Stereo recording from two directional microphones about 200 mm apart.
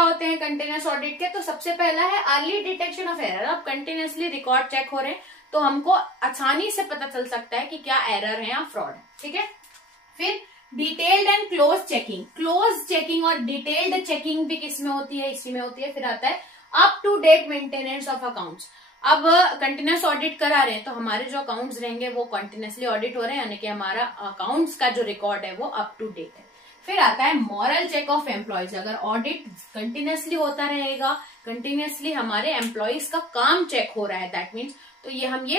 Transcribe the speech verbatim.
होते हैं continuous audit के, तो सबसे पहला है अर्ली डिटेक्शन ऑफ एरर। अब कंटिन्यूअसली रिकॉर्ड चेक हो रहे हैं तो हमको आसानी से पता चल सकता है कि क्या एरर है या फ्रॉड है, ठीक है। फिर detailed and close checking, close checking और डिटेल्ड चेकिंग भी किसमें होती है, इसी में होती है। फिर आता है up to date maintenance of accounts. अब कंटिन्यूअस ऑडिट करा रहे हैं तो हमारे जो अकाउंट्स रहेंगे वो कंटिन्यूअसली ऑडिट हो रहे हैं, यानी कि हमारा अकाउंट्स का जो रिकॉर्ड है वो अप टू डेट है। फिर आता है मॉरल चेक ऑफ एम्प्लॉयज। अगर ऑडिट कंटिन्यूअसली होता रहेगा, कंटिन्यूअसली हमारे एम्प्लॉयज का काम चेक हो रहा है, दैट मीन्स तो ये हम ये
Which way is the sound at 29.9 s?
5° left (ahead or behind).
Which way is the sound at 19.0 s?
5° left (ahead or behind).